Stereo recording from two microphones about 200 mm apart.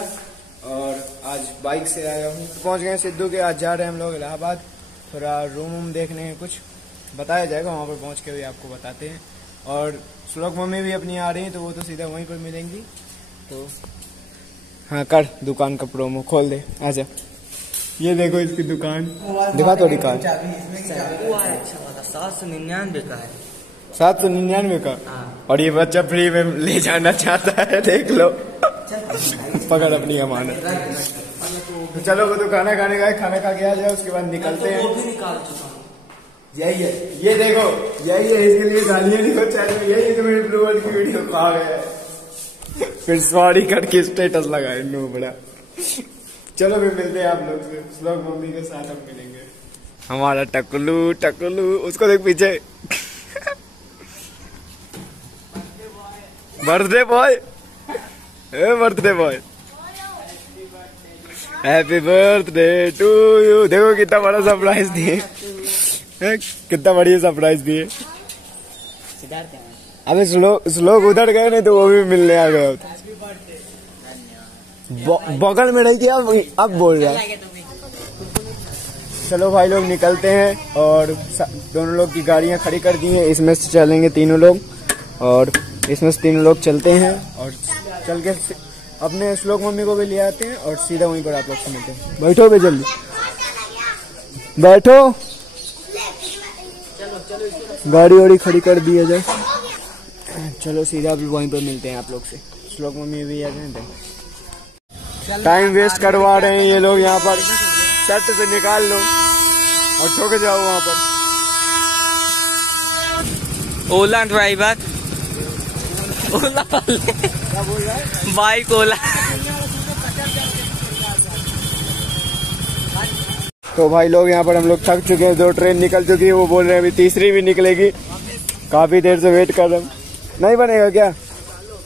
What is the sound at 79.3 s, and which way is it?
Speech, 5° left (ahead or behind).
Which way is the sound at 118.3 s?
5° left (ahead or behind).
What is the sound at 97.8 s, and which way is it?
Speech, 15° left (ahead or behind).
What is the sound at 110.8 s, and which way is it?
Vehicle, 20° left (ahead or behind).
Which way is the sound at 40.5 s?
15° right (ahead or behind).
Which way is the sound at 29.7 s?
25° right (ahead or behind).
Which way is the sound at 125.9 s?
15° right (ahead or behind).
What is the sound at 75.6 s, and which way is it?
A man's voice, 15° right (ahead or behind).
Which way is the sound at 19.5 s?
20° right (ahead or behind).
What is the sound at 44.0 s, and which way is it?
A man's voice, 5° right (ahead or behind).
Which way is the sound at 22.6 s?
Centre (ahead or behind).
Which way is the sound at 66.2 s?
5° right (ahead or behind).